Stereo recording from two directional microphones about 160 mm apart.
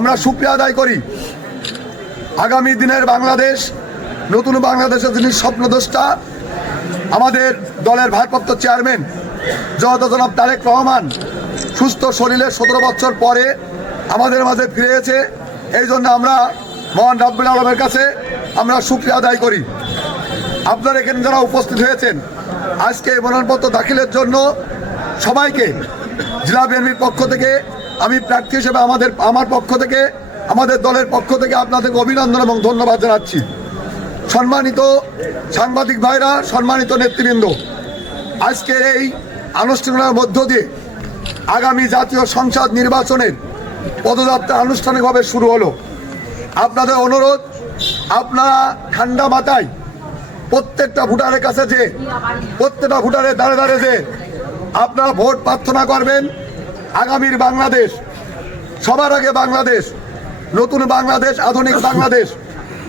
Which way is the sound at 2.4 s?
25° left (ahead or behind).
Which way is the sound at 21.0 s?
25° left (ahead or behind).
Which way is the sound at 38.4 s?
25° left (ahead or behind).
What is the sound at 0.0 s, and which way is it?
A man's voice, 30° left (ahead or behind).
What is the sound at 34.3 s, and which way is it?
A man's voice, 25° left (ahead or behind).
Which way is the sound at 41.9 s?
25° left (ahead or behind).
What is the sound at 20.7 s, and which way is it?
A man's voice, 25° left (ahead or behind).